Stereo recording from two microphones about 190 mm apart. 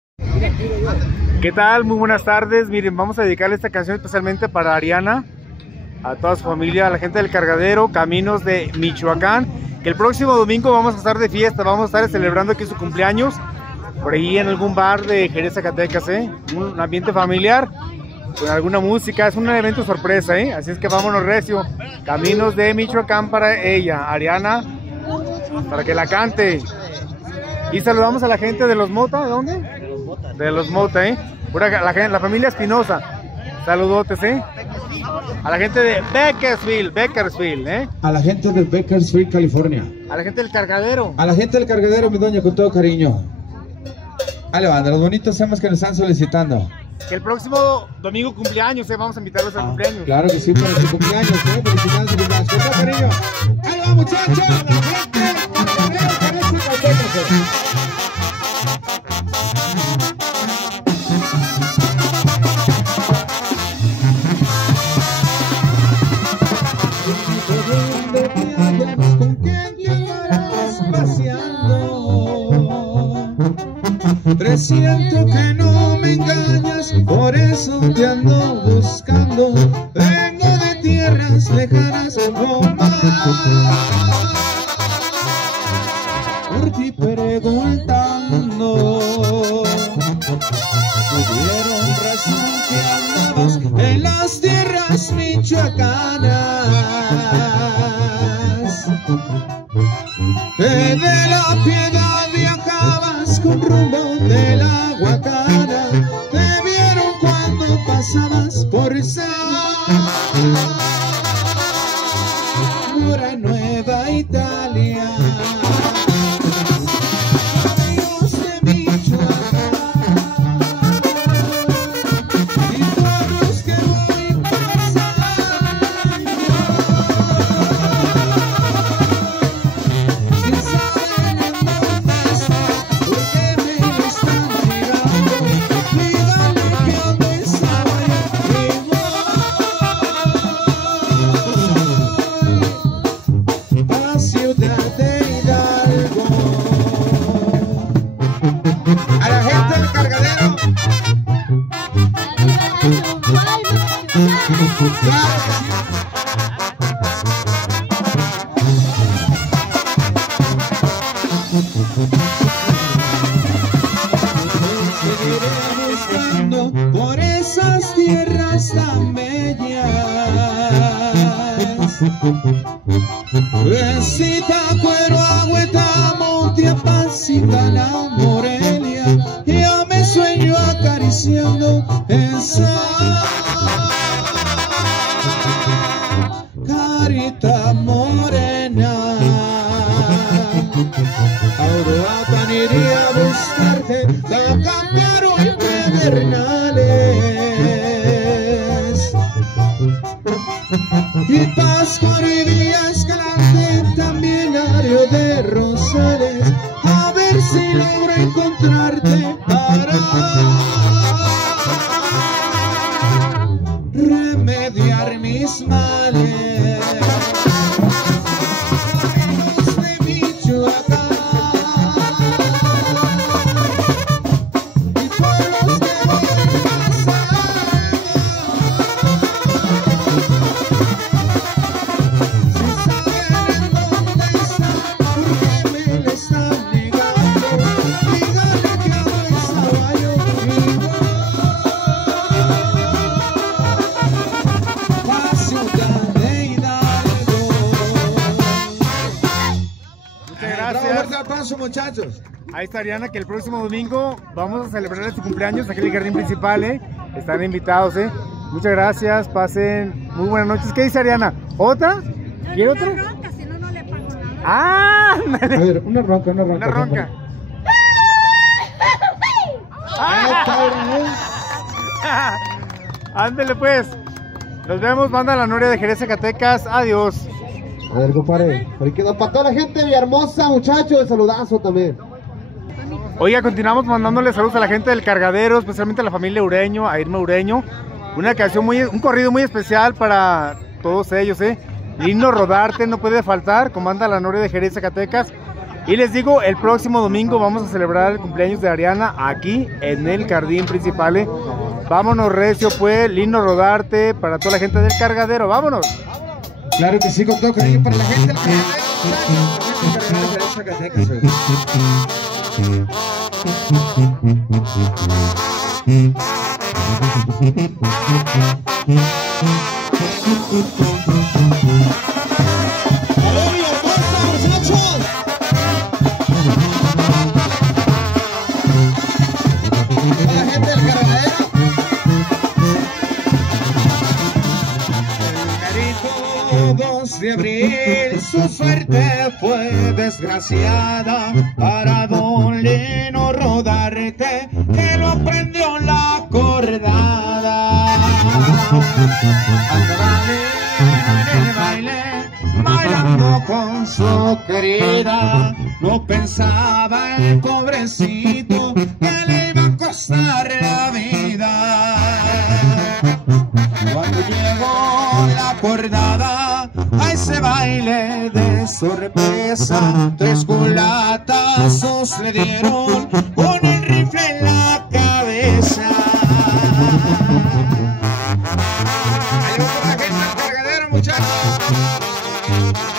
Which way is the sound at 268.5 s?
65° left (ahead or behind).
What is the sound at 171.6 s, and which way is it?
Music, 35° left (ahead or behind).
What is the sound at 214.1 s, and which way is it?
Music, 65° left (ahead or behind).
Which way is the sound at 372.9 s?
15° left (ahead or behind).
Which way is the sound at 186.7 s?
60° left (ahead or behind).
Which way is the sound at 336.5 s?
65° left (ahead or behind).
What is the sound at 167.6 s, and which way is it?
Music, 60° left (ahead or behind).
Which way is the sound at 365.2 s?
15° right (ahead or behind).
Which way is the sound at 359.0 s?
65° right (ahead or behind).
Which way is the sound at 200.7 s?
60° left (ahead or behind).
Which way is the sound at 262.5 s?
30° right (ahead or behind).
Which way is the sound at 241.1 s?
65° left (ahead or behind).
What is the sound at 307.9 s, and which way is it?
Music, 30° left (ahead or behind).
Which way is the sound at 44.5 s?
65° left (ahead or behind).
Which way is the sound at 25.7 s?
10° right (ahead or behind).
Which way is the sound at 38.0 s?
60° left (ahead or behind).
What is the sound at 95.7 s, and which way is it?
Music, 60° left (ahead or behind).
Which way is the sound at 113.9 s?
65° left (ahead or behind).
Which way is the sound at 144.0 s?
65° left (ahead or behind).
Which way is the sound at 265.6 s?
60° left (ahead or behind).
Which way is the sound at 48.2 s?
25° left (ahead or behind).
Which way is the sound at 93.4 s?
60° left (ahead or behind).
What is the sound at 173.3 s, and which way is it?
Music, 60° left (ahead or behind).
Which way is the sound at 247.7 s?
5° left (ahead or behind).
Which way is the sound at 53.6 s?
60° left (ahead or behind).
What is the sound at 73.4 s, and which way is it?
Music, 50° left (ahead or behind).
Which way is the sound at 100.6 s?
65° left (ahead or behind).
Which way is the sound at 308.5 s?
25° left (ahead or behind).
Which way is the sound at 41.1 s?
60° left (ahead or behind).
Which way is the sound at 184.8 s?
5° left (ahead or behind).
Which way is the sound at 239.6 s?
65° left (ahead or behind).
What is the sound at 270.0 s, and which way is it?
Speech, 10° left (ahead or behind).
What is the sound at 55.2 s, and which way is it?
Music, 5° right (ahead or behind).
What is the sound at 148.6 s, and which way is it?
Music, 60° left (ahead or behind).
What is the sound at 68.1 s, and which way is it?
Music, 50° left (ahead or behind).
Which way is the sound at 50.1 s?
60° left (ahead or behind).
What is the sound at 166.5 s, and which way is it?
Music, 60° left (ahead or behind).